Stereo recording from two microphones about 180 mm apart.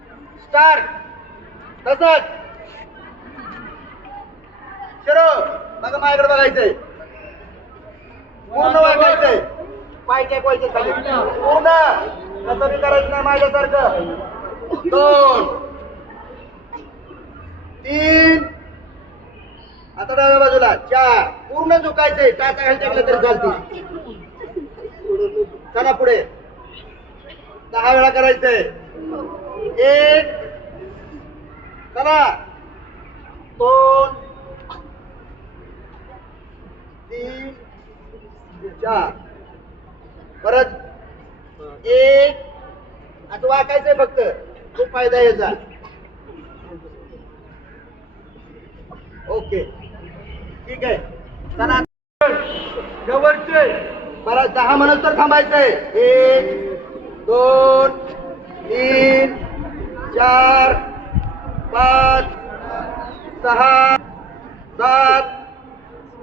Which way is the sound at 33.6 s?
15° left (ahead or behind).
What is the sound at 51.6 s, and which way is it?
Vehicle, 5° right (ahead or behind).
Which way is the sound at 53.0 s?
Centre (ahead or behind).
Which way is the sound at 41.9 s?
20° right (ahead or behind).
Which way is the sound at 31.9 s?
Centre (ahead or behind).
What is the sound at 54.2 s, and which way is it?
A man's voice, 15° right (ahead or behind).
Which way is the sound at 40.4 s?
20° right (ahead or behind).